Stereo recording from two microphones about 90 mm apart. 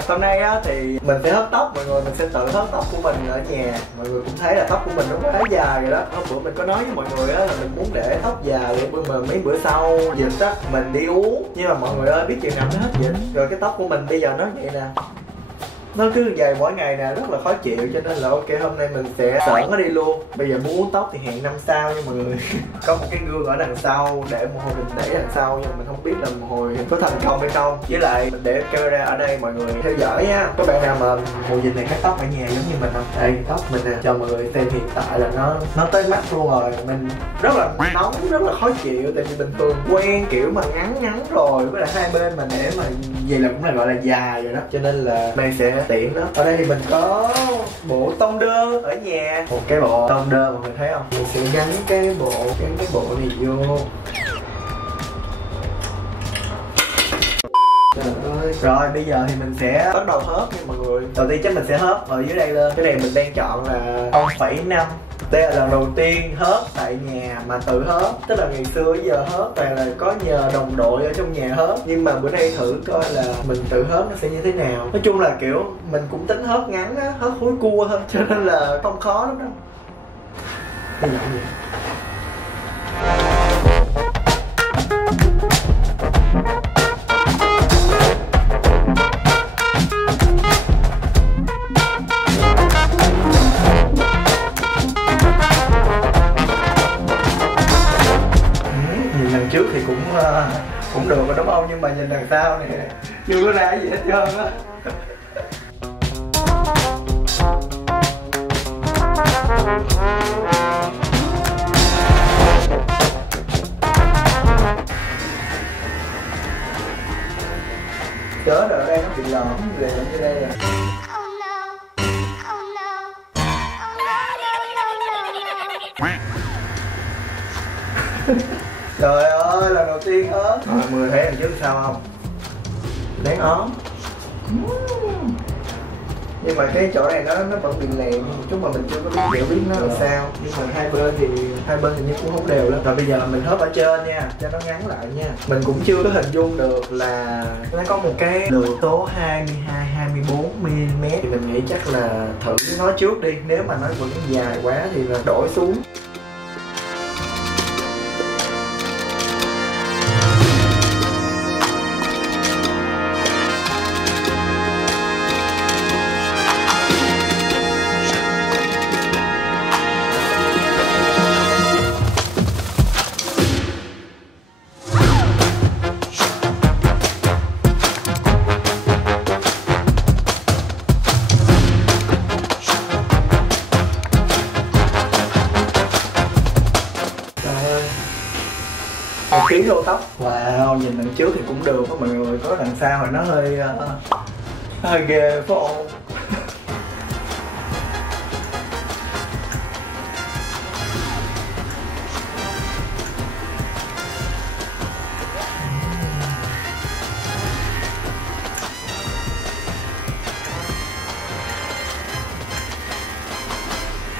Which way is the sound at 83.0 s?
Centre (ahead or behind).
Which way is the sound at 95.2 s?
Centre (ahead or behind).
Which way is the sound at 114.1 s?
Centre (ahead or behind).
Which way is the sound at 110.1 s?
Centre (ahead or behind).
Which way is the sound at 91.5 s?
Centre (ahead or behind).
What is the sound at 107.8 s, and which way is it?
Music, centre (ahead or behind).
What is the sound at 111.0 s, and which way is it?
Music, centre (ahead or behind).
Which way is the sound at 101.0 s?
20° right (ahead or behind).